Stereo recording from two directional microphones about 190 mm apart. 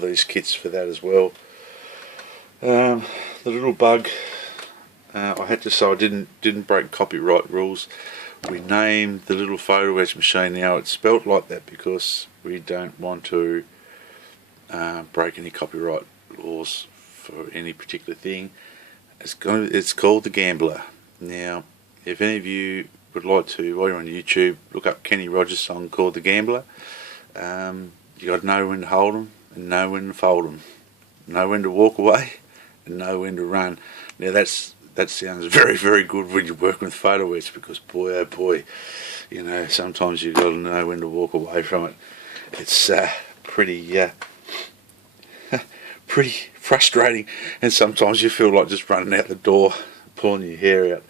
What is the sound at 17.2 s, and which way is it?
Speech, 50° right (ahead or behind).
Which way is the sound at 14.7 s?
50° right (ahead or behind).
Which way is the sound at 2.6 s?
40° right (ahead or behind).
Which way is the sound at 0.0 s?
50° right (ahead or behind).